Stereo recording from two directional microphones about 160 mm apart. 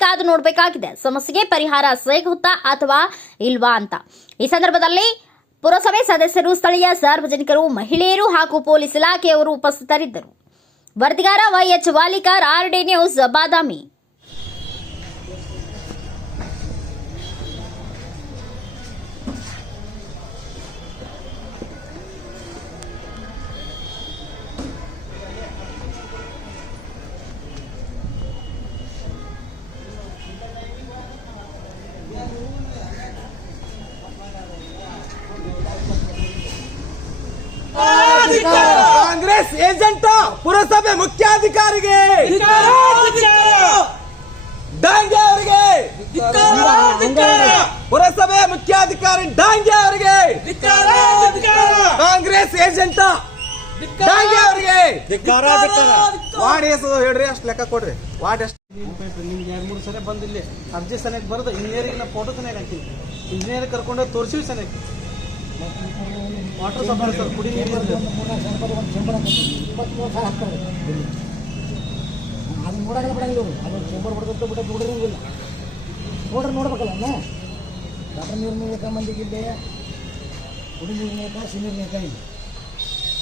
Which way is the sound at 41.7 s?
10° right (ahead or behind).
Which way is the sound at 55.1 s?
55° left (ahead or behind).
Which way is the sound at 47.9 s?
10° left (ahead or behind).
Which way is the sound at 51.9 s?
Centre (ahead or behind).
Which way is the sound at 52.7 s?
15° right (ahead or behind).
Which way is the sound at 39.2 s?
10° right (ahead or behind).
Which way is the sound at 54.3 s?
Centre (ahead or behind).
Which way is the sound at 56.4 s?
10° right (ahead or behind).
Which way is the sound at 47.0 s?
10° right (ahead or behind).